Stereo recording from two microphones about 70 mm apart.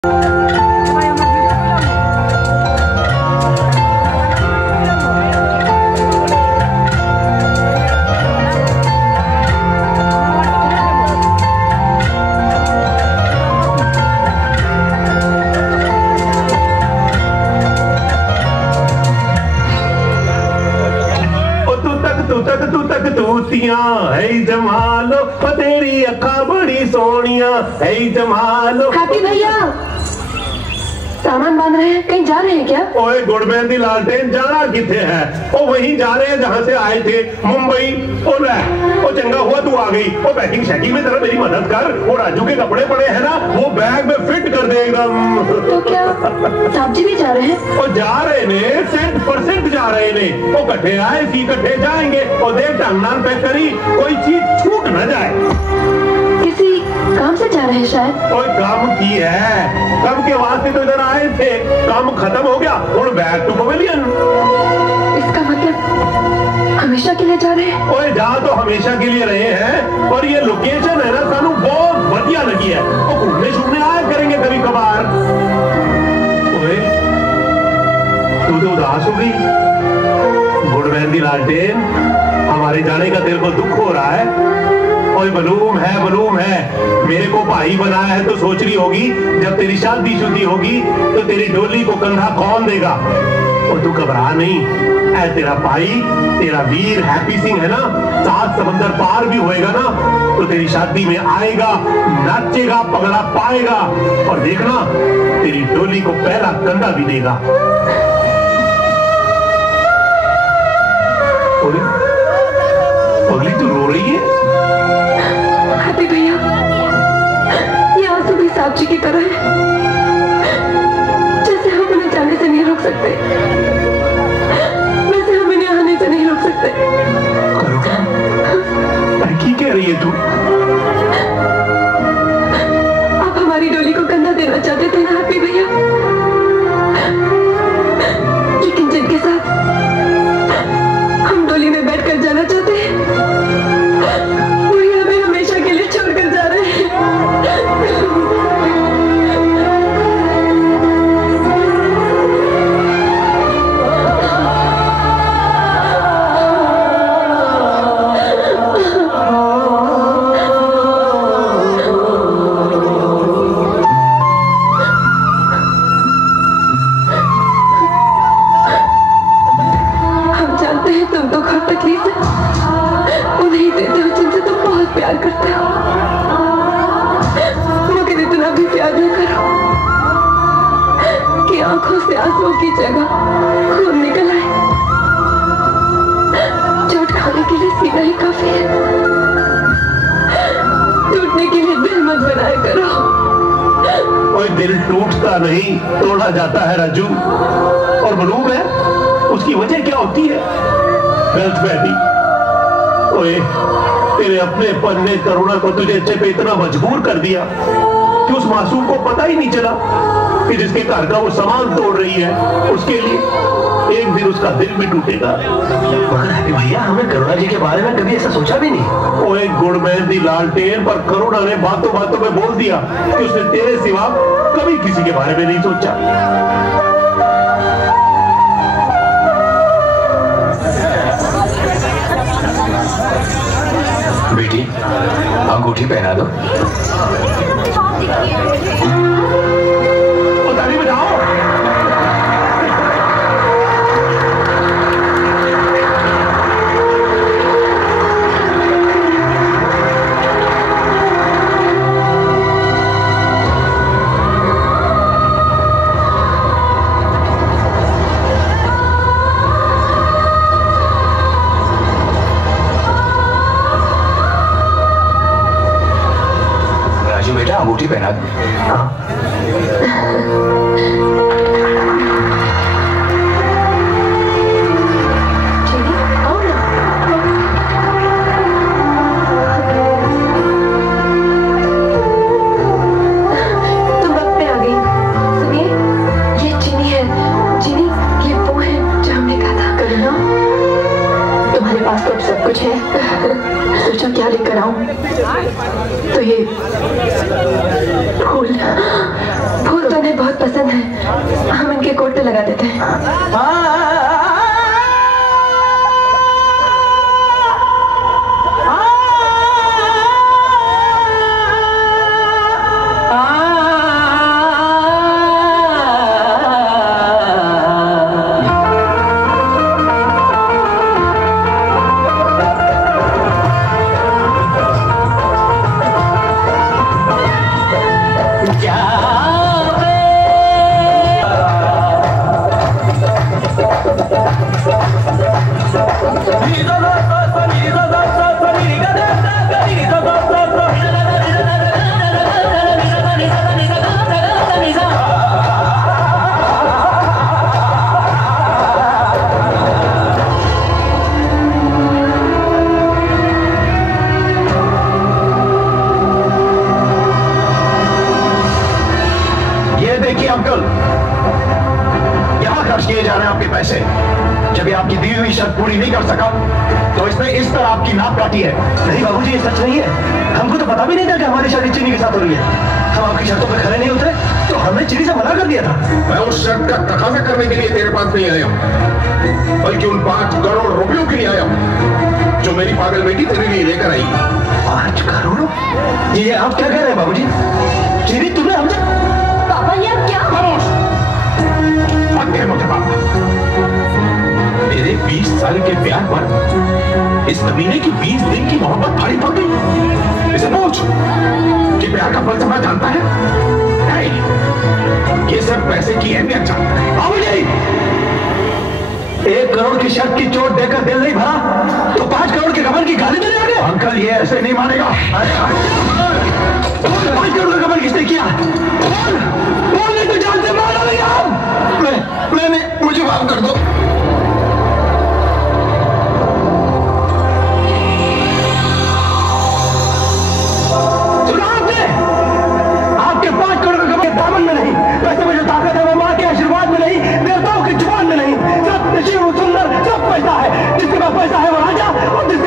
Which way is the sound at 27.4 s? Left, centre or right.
Left.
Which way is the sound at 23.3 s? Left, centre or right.
Left.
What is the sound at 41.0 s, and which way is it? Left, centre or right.
Speech, left.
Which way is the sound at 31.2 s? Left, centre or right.
Left.